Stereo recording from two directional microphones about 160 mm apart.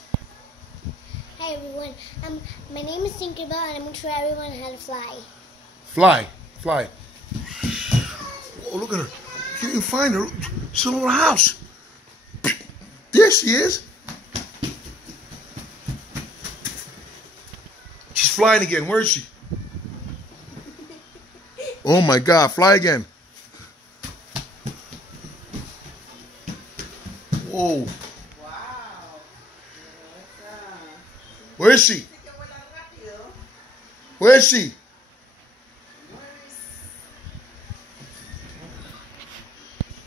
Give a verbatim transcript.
Hi everyone, um, my name is Tinkerbell and I'm going to show everyone how to fly. Fly, fly. Oh, look at her. You can find her. She's in a little house. There she is. She's flying again. Where is she? Oh my God, fly again. Whoa. Where is she? Where is she?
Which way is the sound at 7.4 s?
5° right (ahead or behind).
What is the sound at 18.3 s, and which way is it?
Speech, 5° left (ahead or behind).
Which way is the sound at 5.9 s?
5° right (ahead or behind).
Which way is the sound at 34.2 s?
15° left (ahead or behind).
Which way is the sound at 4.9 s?
50° left (ahead or behind).